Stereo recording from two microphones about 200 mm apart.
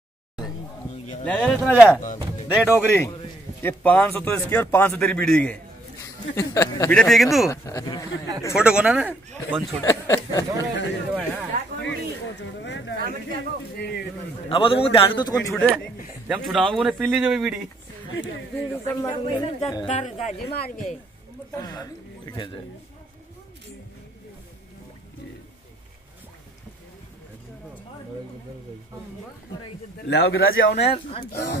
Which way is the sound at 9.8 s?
15° left (ahead or behind).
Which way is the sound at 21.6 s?
20° left (ahead or behind).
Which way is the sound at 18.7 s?
15° left (ahead or behind).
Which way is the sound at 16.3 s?
Centre (ahead or behind).